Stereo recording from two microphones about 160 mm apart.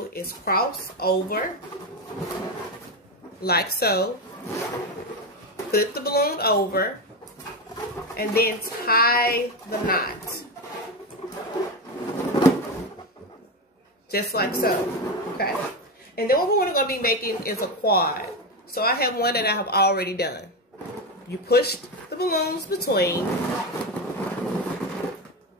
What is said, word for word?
is cross over like so. Flip the balloon over and then tie the knot. Just like so, okay? And then what we're going to be making is a quad. So I have one that I have already done. You push the balloons between.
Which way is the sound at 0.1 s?
70° left (ahead or behind).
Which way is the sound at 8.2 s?
75° left (ahead or behind).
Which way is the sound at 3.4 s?
80° left.